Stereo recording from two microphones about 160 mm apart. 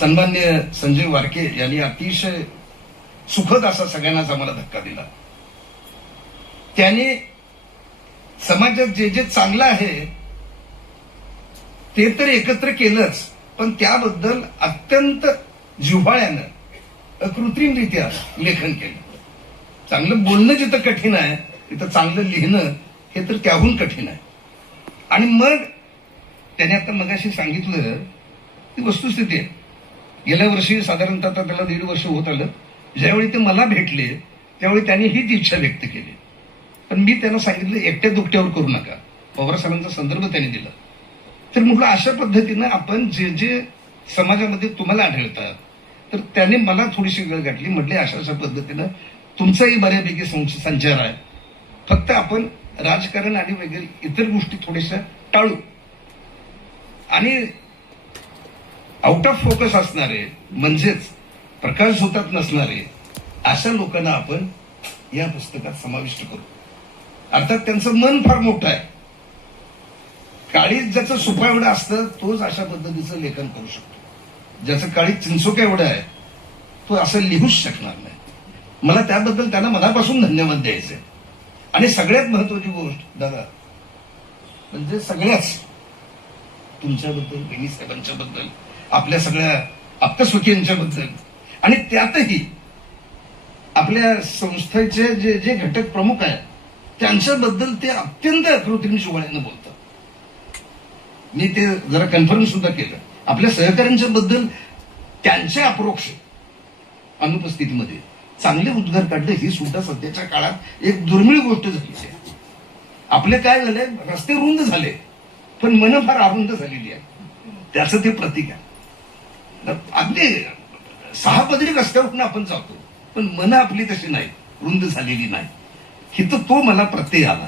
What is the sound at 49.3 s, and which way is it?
A man's voice, 90° left.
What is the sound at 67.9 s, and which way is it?
Speech, 70° left (ahead or behind).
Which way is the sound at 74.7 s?
70° left (ahead or behind).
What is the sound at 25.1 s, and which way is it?
Speech, 75° left (ahead or behind).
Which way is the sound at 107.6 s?
65° left (ahead or behind).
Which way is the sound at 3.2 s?
65° left (ahead or behind).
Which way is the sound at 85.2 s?
65° left (ahead or behind).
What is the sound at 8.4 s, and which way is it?
Speech, 65° left (ahead or behind).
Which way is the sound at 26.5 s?
90° left.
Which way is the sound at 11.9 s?
70° left (ahead or behind).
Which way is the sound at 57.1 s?
90° left.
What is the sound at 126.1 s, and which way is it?
Speech, 60° left (ahead or behind).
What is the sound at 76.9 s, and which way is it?
Speech, 70° left (ahead or behind).